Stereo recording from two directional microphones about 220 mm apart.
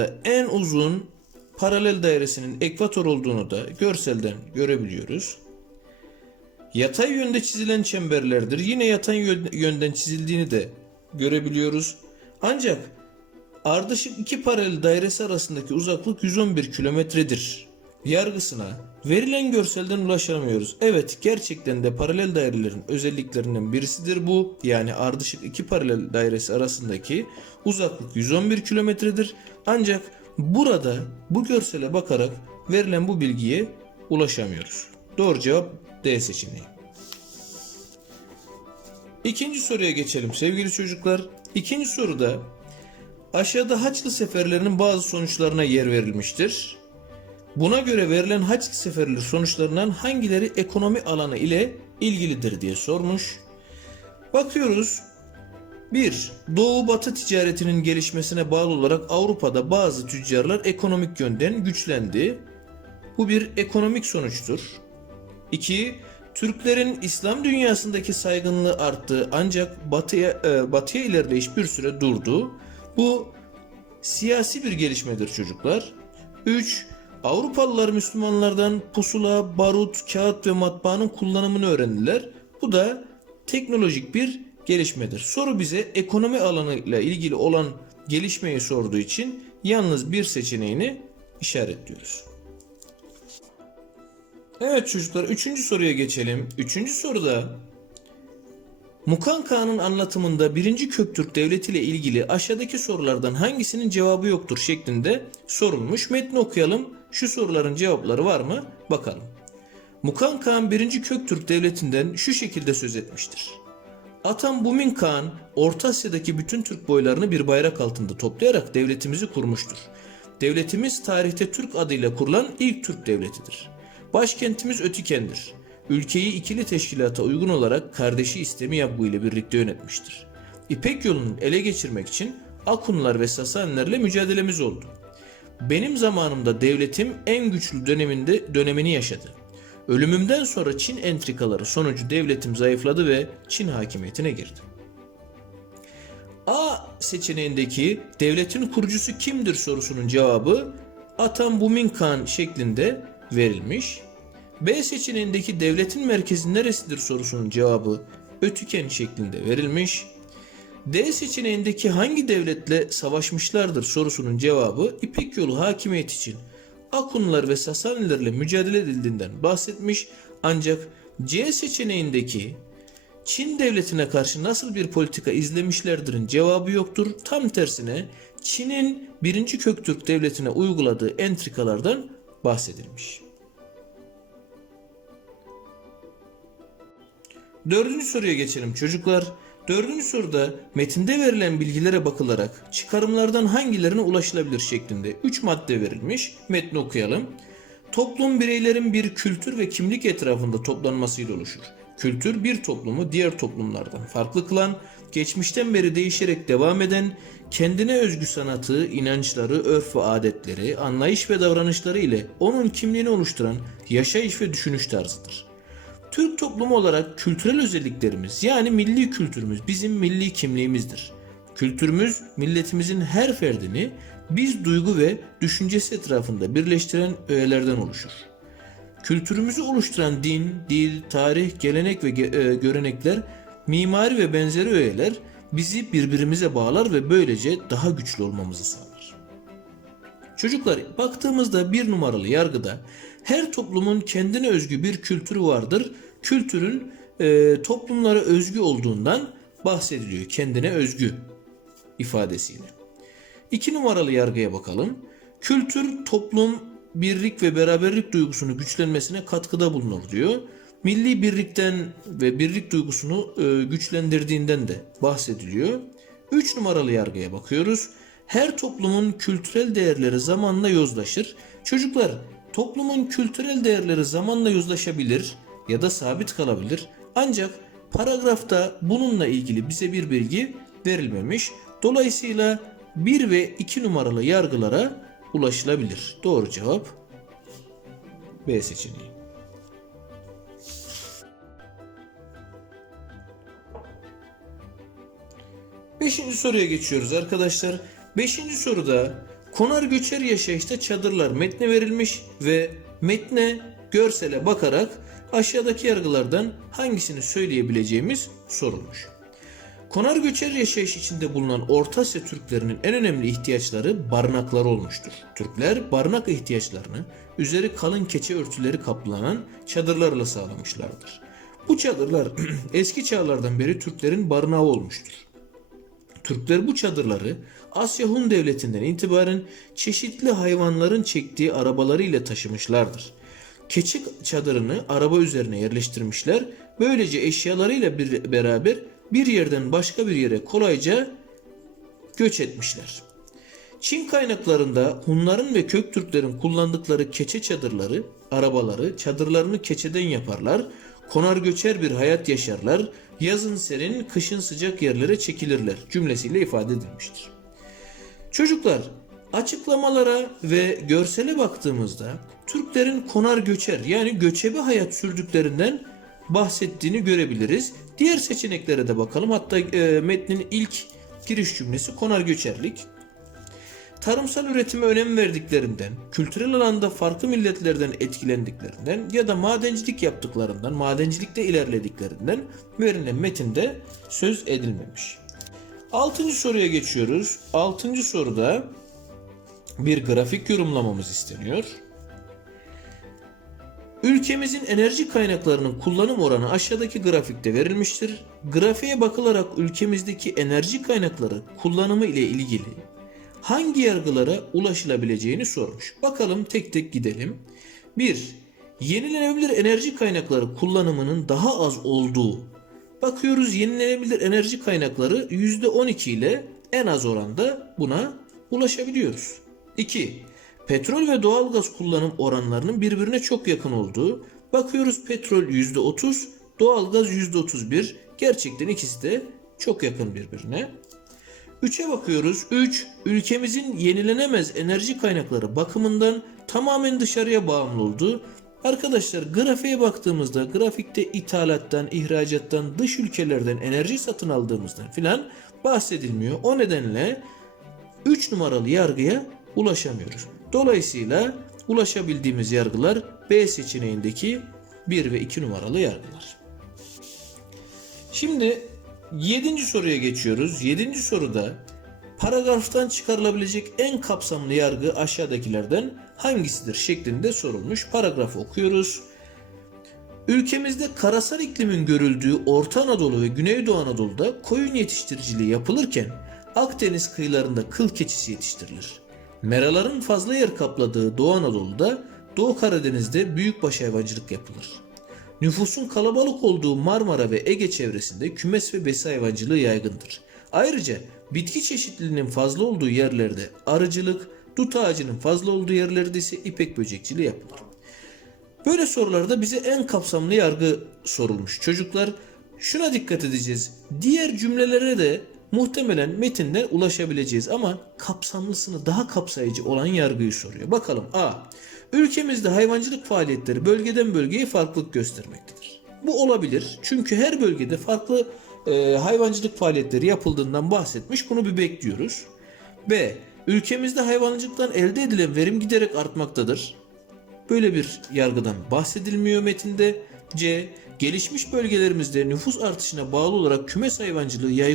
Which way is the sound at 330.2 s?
50° right (ahead or behind).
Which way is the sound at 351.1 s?
50° right (ahead or behind).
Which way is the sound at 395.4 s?
50° right (ahead or behind).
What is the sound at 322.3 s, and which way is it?
Speech, 50° right (ahead or behind).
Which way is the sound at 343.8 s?
50° right (ahead or behind).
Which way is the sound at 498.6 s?
45° right (ahead or behind).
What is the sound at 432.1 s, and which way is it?
Speech, 45° right (ahead or behind).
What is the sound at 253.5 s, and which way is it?
Speech, 45° right (ahead or behind).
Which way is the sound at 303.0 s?
45° right (ahead or behind).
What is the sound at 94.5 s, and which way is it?
Speech, 25° right (ahead or behind).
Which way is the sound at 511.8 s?
50° right (ahead or behind).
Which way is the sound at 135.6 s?
45° right (ahead or behind).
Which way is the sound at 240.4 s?
45° right (ahead or behind).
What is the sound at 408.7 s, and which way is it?
Speech, 45° right (ahead or behind).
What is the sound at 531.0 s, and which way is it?
Speech, 50° right (ahead or behind).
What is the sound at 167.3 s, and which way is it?
A man's voice, 40° right (ahead or behind).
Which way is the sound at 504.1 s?
45° right (ahead or behind).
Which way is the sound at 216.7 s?
50° right (ahead or behind).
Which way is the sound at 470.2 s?
50° right (ahead or behind).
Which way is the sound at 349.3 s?
50° right (ahead or behind).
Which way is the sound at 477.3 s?
50° right (ahead or behind).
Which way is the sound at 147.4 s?
40° right (ahead or behind).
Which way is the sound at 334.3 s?
50° right (ahead or behind).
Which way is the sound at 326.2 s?
50° right (ahead or behind).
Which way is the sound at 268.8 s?
50° right (ahead or behind).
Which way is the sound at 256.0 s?
50° right (ahead or behind).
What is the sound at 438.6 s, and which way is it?
A man's voice, 40° right (ahead or behind).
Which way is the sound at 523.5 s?
50° right (ahead or behind).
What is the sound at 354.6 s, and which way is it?
Speech, 50° right (ahead or behind).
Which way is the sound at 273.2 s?
45° right (ahead or behind).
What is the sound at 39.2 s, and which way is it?
Speech, 35° right (ahead or behind).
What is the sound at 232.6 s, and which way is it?
Speech, 50° right (ahead or behind).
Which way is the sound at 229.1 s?
55° right (ahead or behind).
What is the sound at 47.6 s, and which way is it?
Speech, 40° right (ahead or behind).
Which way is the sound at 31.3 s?
40° right (ahead or behind).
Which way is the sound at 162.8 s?
40° right (ahead or behind).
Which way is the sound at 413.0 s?
50° right (ahead or behind).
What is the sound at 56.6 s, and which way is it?
Speech, 40° right (ahead or behind).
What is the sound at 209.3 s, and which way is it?
Speech, 50° right (ahead or behind).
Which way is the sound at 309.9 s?
50° right (ahead or behind).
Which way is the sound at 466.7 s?
45° right (ahead or behind).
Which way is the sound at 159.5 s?
40° right (ahead or behind).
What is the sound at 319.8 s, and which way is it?
Speech, 50° right (ahead or behind).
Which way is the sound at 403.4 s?
45° right (ahead or behind).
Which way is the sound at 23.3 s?
35° right (ahead or behind).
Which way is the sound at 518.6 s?
25° right (ahead or behind).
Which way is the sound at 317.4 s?
50° right (ahead or behind).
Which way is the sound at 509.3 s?
45° right (ahead or behind).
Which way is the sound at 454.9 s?
45° right (ahead or behind).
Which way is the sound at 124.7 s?
45° right (ahead or behind).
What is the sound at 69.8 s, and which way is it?
A man's voice, 40° right (ahead or behind).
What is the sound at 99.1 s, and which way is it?
A man's voice, 40° right (ahead or behind).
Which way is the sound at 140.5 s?
45° right (ahead or behind).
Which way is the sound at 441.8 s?
35° right (ahead or behind).